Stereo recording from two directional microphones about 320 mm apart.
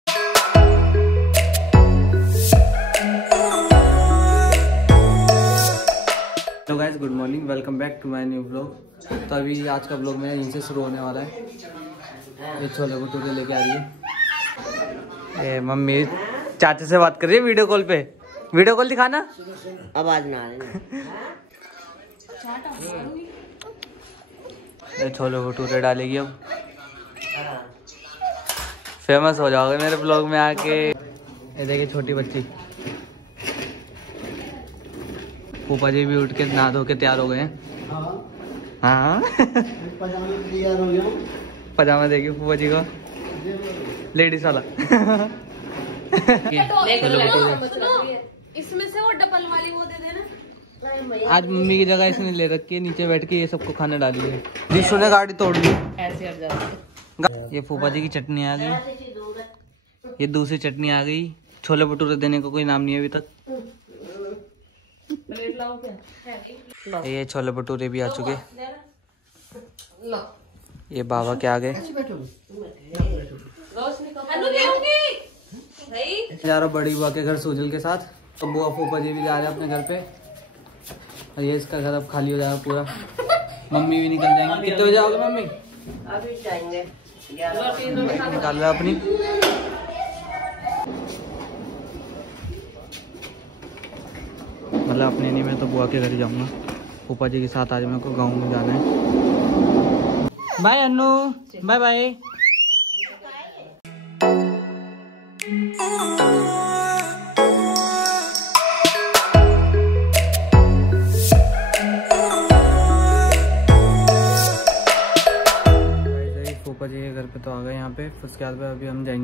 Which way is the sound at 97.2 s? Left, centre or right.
Centre.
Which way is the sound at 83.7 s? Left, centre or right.
Centre.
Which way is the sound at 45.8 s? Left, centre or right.
Centre.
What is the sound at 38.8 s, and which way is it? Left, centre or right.
A man's voice, centre.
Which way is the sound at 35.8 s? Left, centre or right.
Centre.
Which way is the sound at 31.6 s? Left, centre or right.
Centre.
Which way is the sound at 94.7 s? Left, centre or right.
Centre.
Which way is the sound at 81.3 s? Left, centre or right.
Centre.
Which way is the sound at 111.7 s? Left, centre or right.
Centre.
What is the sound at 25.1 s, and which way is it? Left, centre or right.
Speech, centre.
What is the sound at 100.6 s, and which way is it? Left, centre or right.
Speech, centre.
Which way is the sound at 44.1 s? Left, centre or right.
Centre.